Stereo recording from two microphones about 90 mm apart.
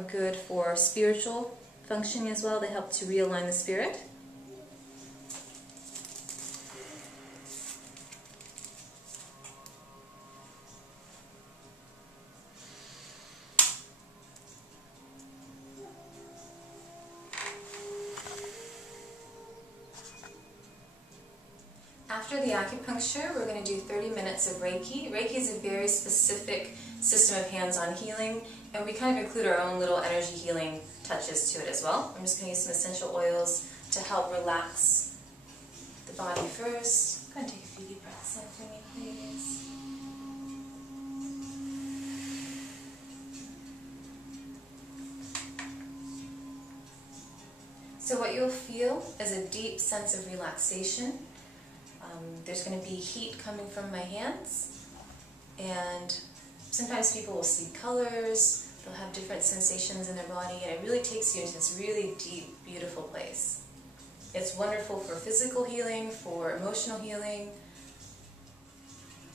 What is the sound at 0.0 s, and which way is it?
Speech, 15° left (ahead or behind).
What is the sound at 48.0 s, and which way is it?
A woman's voice, 10° left (ahead or behind).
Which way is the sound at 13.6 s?
15° left (ahead or behind).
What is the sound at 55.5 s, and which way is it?
A woman's voice, 5° left (ahead or behind).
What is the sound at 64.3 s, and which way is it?
A woman's voice, 5° left (ahead or behind).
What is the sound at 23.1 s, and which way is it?
A woman's voice, 5° left (ahead or behind).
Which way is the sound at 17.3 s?
15° left (ahead or behind).